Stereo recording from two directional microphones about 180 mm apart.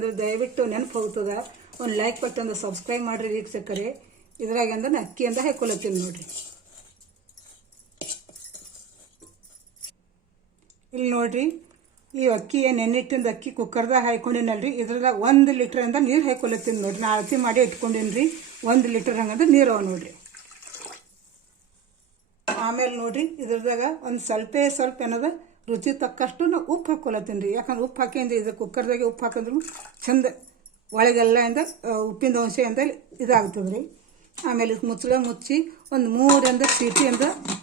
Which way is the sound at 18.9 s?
45° right (ahead or behind).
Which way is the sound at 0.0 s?
45° right (ahead or behind).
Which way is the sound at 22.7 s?
35° right (ahead or behind).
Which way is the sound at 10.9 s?
40° right (ahead or behind).